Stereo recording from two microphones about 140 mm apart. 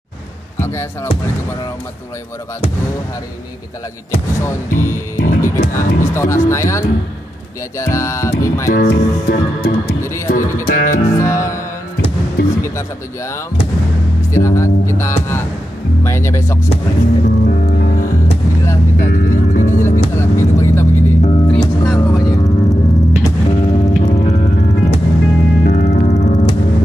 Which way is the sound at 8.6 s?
85° left.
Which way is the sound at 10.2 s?
75° left (ahead or behind).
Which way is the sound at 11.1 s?
20° left (ahead or behind).